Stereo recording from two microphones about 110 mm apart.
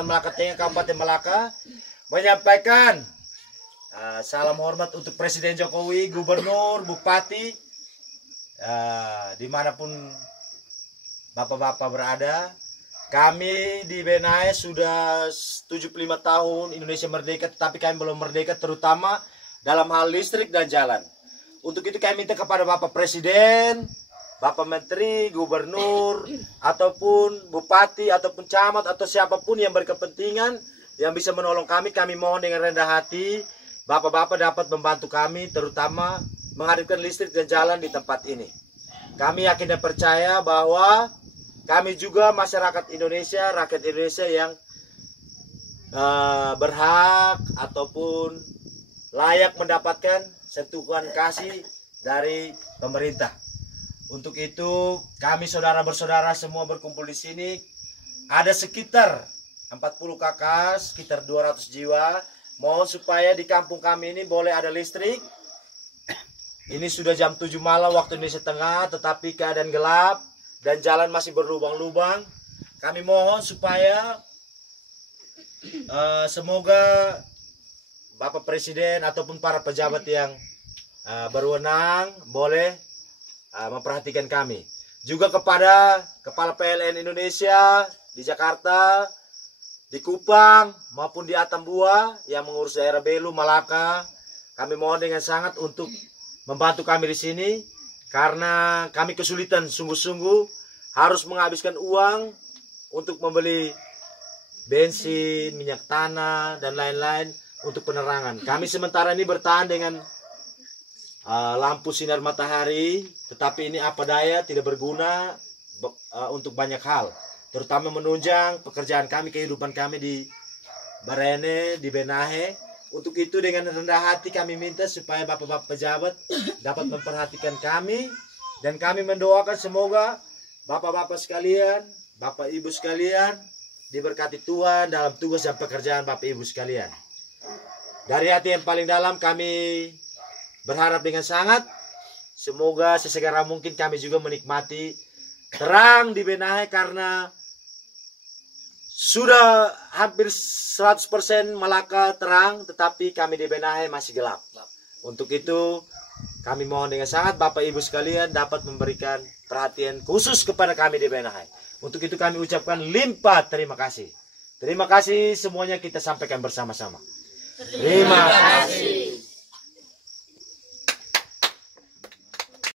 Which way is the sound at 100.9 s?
15° left (ahead or behind).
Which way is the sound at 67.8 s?
45° left (ahead or behind).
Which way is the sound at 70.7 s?
30° right (ahead or behind).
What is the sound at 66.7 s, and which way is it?
Speech, 75° left (ahead or behind).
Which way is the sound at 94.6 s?
25° left (ahead or behind).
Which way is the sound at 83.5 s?
20° left (ahead or behind).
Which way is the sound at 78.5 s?
90° right.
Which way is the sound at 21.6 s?
50° left (ahead or behind).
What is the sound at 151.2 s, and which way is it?
Speech, 25° left (ahead or behind).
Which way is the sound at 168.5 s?
15° left (ahead or behind).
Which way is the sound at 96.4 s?
15° left (ahead or behind).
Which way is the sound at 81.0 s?
60° right (ahead or behind).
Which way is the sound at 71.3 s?
50° right (ahead or behind).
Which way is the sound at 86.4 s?
30° left (ahead or behind).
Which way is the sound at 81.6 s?
45° right (ahead or behind).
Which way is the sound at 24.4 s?
25° left (ahead or behind).